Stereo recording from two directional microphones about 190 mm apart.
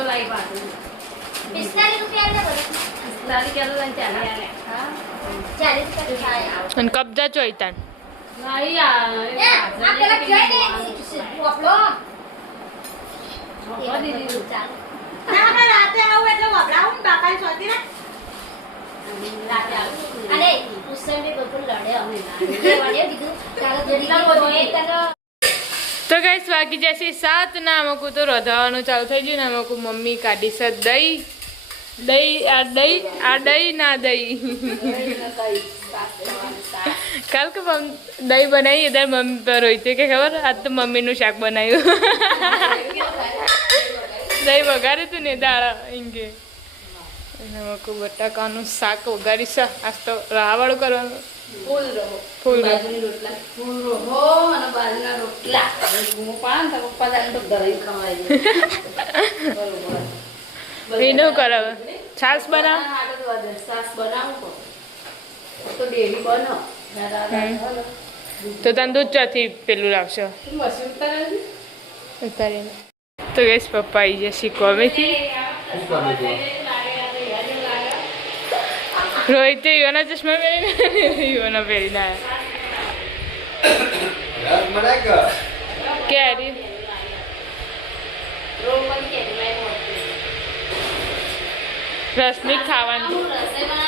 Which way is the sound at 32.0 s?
30° left (ahead or behind).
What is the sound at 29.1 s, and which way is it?
Speech, 30° left (ahead or behind).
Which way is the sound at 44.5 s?
10° left (ahead or behind).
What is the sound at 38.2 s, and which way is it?
Speech, 20° left (ahead or behind).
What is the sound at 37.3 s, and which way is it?
Speech, centre (ahead or behind).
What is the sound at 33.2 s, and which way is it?
A woman's voice, 10° left (ahead or behind).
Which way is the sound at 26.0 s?
10° left (ahead or behind).